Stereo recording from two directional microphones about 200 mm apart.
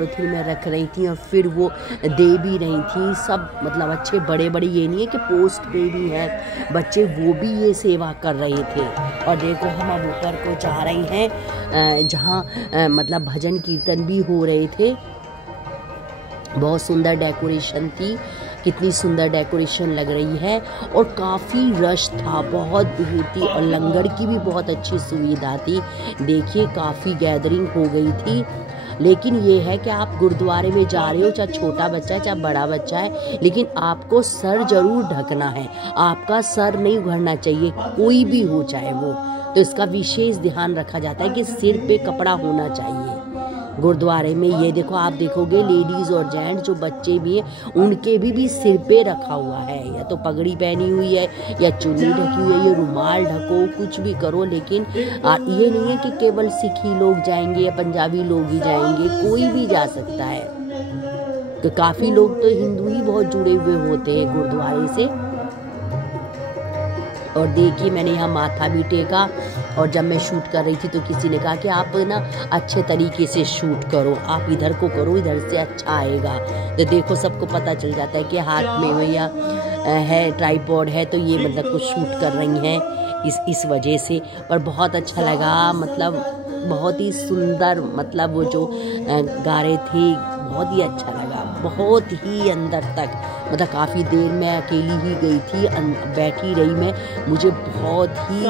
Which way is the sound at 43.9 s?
25° right (ahead or behind).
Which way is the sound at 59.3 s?
20° right (ahead or behind).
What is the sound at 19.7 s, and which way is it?
Speech, 20° right (ahead or behind).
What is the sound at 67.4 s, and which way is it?
Speech, 25° right (ahead or behind).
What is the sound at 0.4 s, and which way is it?
Speech, 15° right (ahead or behind).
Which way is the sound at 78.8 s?
20° right (ahead or behind).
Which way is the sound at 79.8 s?
25° right (ahead or behind).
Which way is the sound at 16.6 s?
15° right (ahead or behind).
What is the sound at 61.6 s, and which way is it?
Speech, 25° right (ahead or behind).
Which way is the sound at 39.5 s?
20° right (ahead or behind).